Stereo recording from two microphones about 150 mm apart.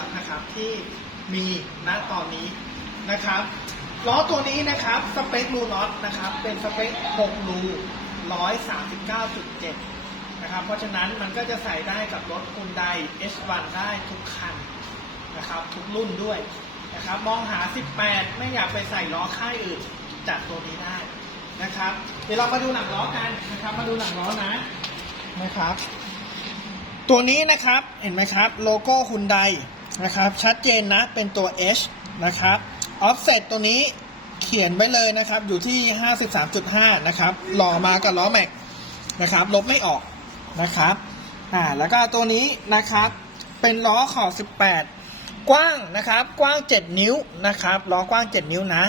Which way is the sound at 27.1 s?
45° left (ahead or behind).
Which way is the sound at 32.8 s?
35° left (ahead or behind).